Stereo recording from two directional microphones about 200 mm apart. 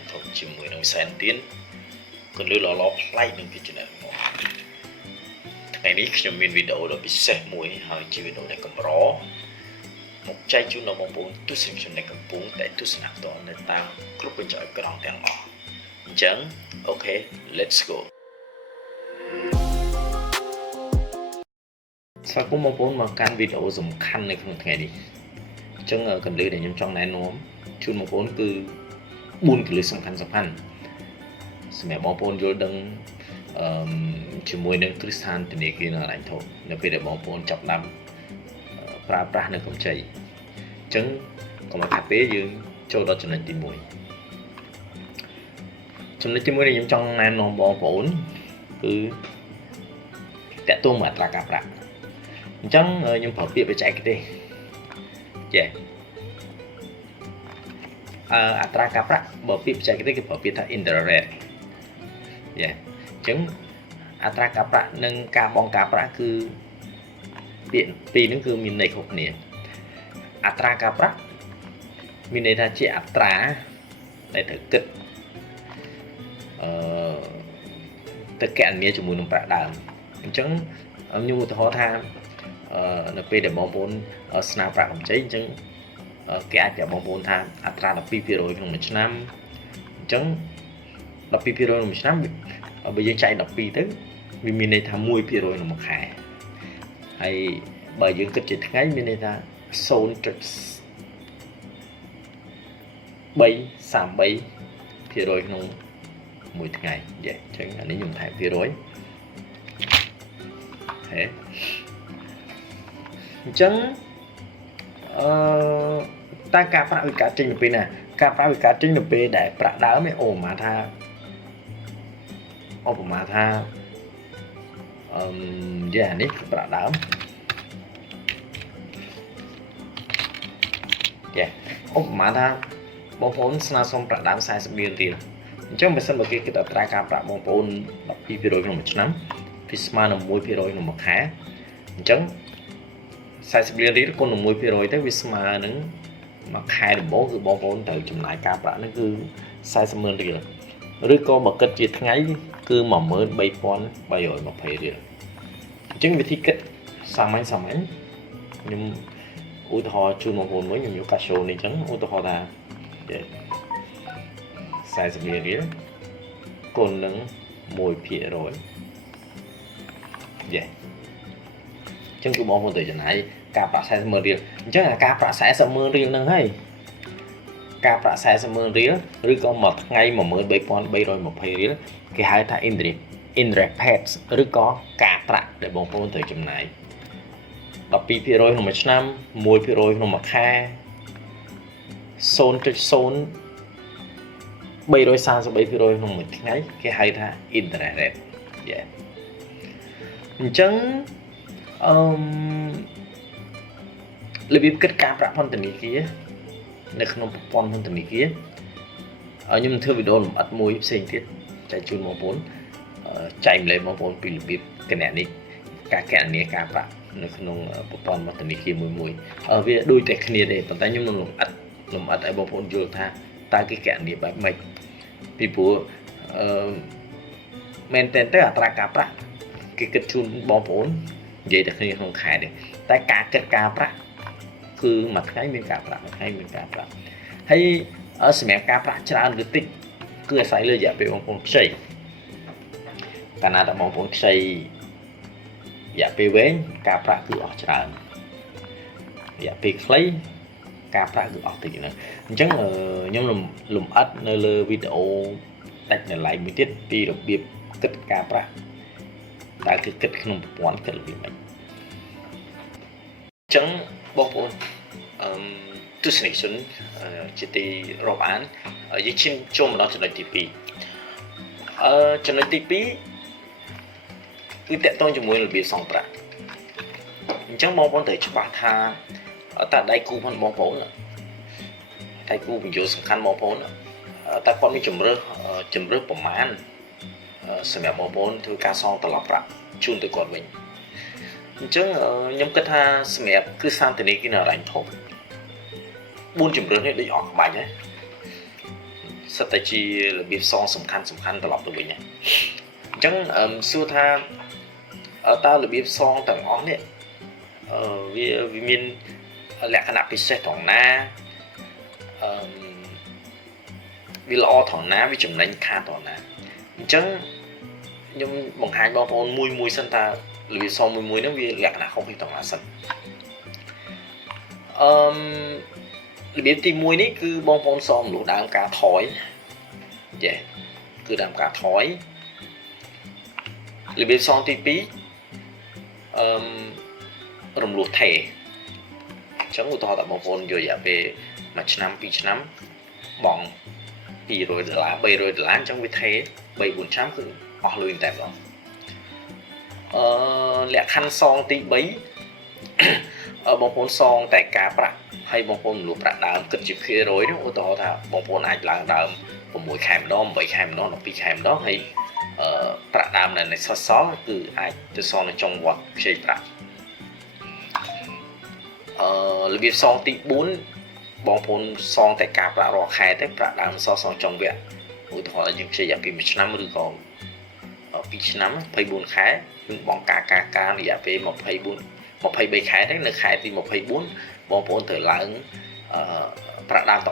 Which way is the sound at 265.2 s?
50° left (ahead or behind).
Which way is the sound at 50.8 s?
40° left (ahead or behind).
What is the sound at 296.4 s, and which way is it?
Speech, 40° left (ahead or behind).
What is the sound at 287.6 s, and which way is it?
Speech, 45° left (ahead or behind).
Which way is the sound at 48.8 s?
35° left (ahead or behind).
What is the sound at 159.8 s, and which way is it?
Speech, 40° left (ahead or behind).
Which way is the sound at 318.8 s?
40° left (ahead or behind).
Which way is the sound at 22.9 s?
45° left (ahead or behind).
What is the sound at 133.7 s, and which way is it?
Speech, 45° left (ahead or behind).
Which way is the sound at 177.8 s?
40° left (ahead or behind).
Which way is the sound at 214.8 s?
50° left (ahead or behind).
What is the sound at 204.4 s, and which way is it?
Speech, 45° left (ahead or behind).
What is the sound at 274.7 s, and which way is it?
Speech, 40° left (ahead or behind).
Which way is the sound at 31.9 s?
50° left (ahead or behind).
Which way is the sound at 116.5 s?
50° left (ahead or behind).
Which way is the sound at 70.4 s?
50° left (ahead or behind).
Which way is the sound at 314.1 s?
45° left (ahead or behind).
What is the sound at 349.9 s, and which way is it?
Speech, 45° left (ahead or behind).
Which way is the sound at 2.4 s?
40° left (ahead or behind).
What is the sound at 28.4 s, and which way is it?
Speech, 45° left (ahead or behind).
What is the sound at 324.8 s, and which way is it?
Speech, 50° left (ahead or behind).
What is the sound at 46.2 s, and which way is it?
Speech, 50° left (ahead or behind).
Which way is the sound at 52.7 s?
45° left (ahead or behind).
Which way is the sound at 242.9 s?
40° left (ahead or behind).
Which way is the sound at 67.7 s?
45° left (ahead or behind).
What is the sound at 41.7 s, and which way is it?
Speech, 50° left (ahead or behind).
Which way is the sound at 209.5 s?
50° left (ahead or behind).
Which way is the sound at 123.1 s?
40° left (ahead or behind).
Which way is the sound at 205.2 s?
50° left (ahead or behind).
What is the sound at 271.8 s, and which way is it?
Speech, 45° left (ahead or behind).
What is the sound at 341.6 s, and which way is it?
Speech, 45° left (ahead or behind).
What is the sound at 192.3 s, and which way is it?
Speech, 35° left (ahead or behind).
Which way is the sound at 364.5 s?
45° left (ahead or behind).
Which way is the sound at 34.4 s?
45° left (ahead or behind).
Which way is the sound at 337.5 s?
45° left (ahead or behind).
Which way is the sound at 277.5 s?
45° left (ahead or behind).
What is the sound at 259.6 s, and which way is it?
Speech, 45° left (ahead or behind).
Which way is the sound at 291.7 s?
45° left (ahead or behind).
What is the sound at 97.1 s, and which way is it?
Speech, 50° left (ahead or behind).